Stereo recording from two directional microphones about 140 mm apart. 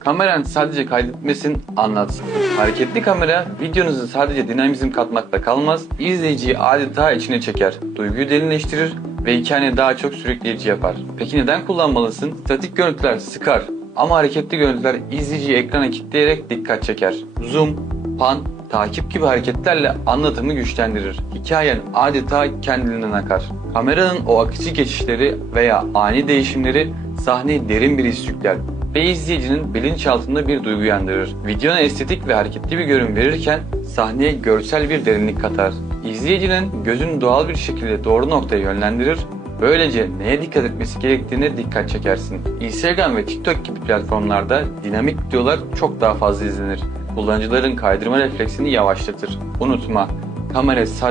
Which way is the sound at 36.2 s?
40° left (ahead or behind).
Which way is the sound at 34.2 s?
30° left (ahead or behind).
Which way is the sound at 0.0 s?
30° left (ahead or behind).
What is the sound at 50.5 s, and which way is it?
Speech, 25° left (ahead or behind).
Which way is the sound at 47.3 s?
25° left (ahead or behind).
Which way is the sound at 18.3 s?
25° left (ahead or behind).